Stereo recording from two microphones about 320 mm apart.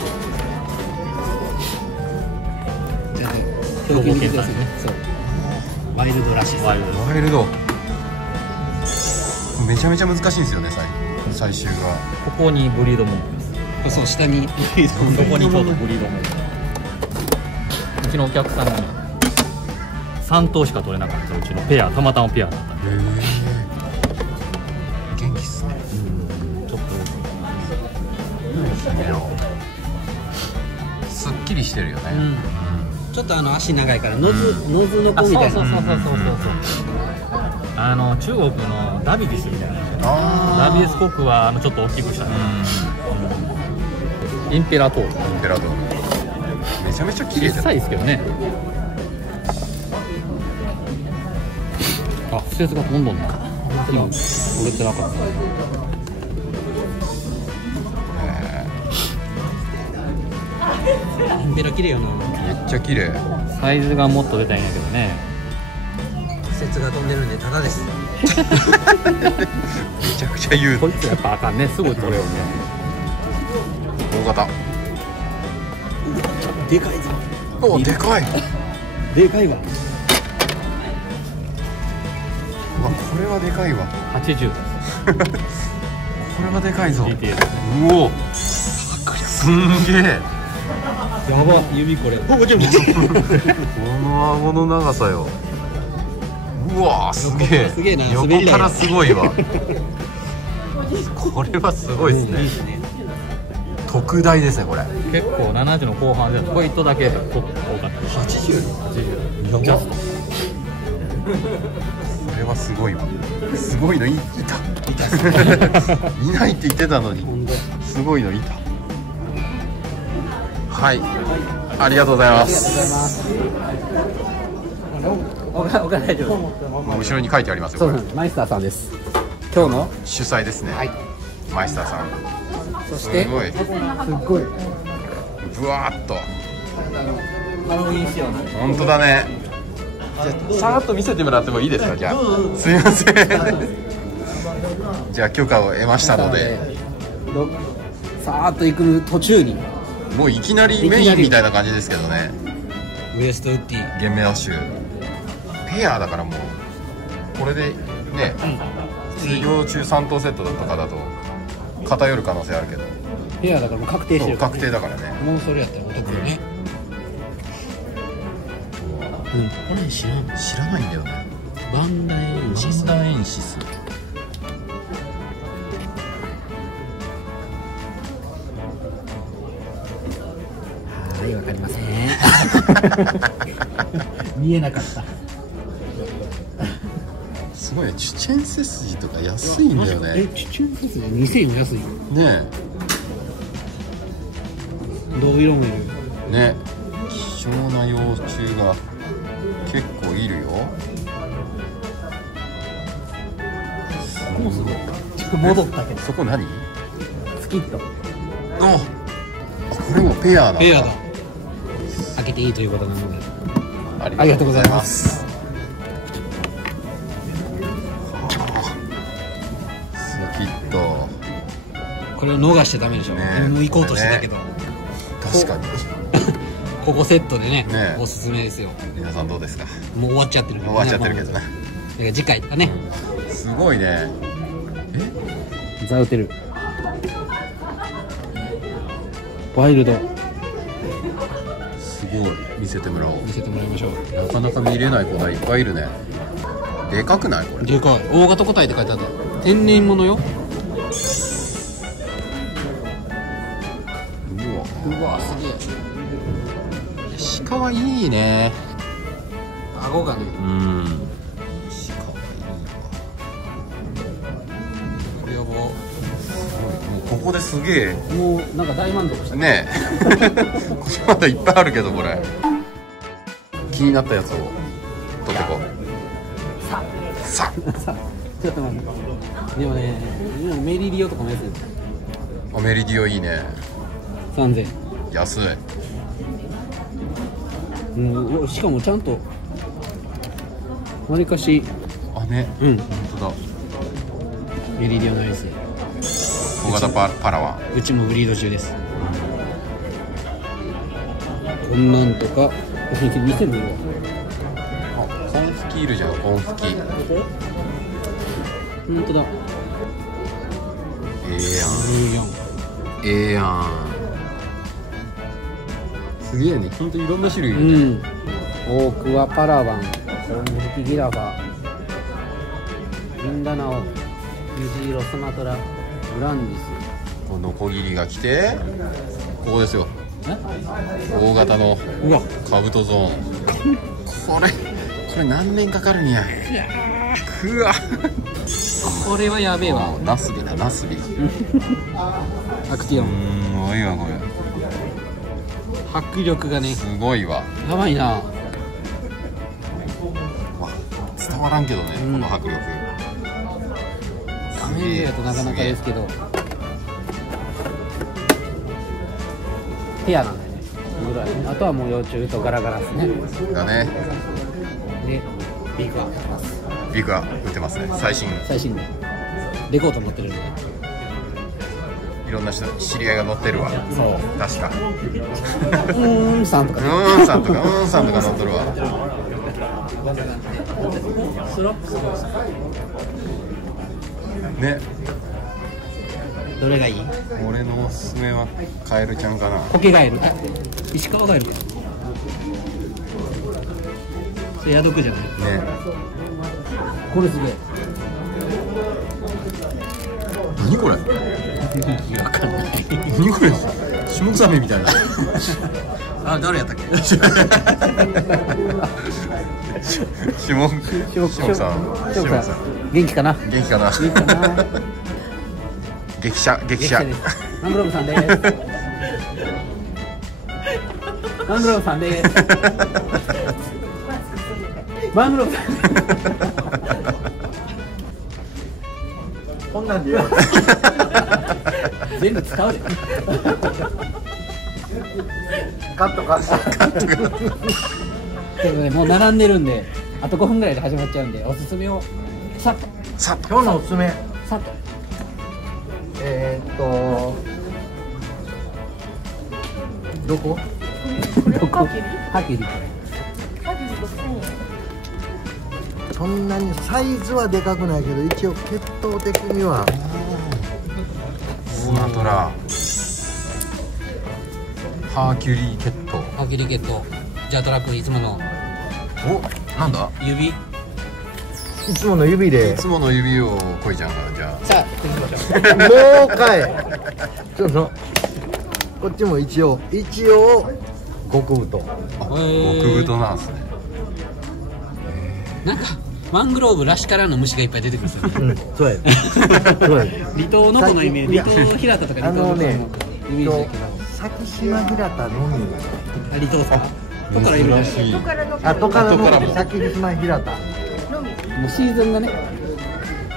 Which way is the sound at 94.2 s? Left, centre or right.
Centre.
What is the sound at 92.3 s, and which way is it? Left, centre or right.
Speech, left.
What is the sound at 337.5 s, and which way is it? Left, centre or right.
Speech, centre.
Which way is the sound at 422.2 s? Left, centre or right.
Centre.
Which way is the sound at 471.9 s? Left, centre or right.
Centre.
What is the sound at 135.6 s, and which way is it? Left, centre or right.
Speech, centre.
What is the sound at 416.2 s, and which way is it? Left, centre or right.
Speech, centre.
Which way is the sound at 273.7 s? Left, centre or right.
Centre.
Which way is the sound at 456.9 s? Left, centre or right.
Centre.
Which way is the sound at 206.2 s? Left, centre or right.
Centre.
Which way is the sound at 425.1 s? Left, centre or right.
Centre.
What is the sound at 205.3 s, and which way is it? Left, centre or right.
Speech, left.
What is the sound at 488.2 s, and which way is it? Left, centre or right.
Speech, centre.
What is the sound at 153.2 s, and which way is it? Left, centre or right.
Speech, centre.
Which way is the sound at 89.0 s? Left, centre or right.
Centre.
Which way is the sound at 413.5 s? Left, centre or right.
Centre.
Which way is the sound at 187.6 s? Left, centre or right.
Centre.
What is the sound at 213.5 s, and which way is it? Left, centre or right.
Music, centre.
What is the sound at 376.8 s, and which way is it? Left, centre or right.
A man's voice, centre.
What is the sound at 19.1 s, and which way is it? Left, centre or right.
Typewriter, centre.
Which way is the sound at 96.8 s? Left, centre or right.
Centre.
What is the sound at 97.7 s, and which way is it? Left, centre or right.
Speech, centre.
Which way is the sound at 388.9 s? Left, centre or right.
Centre.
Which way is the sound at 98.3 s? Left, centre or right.
Centre.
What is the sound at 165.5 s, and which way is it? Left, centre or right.
Speech, left.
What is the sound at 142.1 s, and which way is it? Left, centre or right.
Speech, centre.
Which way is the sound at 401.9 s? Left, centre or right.
Centre.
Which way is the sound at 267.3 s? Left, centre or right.
Centre.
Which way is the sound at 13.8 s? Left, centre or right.
Centre.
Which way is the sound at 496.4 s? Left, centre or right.
Left.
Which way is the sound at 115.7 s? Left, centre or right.
Right.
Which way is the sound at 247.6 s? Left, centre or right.
Centre.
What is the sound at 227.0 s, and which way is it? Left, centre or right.
Speech, centre.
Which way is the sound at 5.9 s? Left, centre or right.
Left.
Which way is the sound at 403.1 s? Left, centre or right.
Centre.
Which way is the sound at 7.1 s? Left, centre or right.
Centre.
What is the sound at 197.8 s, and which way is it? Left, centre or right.
Speech, centre.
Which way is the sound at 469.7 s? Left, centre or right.
Centre.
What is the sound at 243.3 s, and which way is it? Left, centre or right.
Speech, centre.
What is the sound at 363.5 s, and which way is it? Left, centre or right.
A man's voice, centre.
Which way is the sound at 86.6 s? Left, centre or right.
Centre.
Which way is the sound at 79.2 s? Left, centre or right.
Left.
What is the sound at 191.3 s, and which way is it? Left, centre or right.
Speech, left.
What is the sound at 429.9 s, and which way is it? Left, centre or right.
Speech, centre.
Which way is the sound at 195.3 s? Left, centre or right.
Left.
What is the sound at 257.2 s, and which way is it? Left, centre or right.
Speech, centre.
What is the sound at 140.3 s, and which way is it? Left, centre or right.
Speech, centre.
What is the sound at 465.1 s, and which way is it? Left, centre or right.
Speech, centre.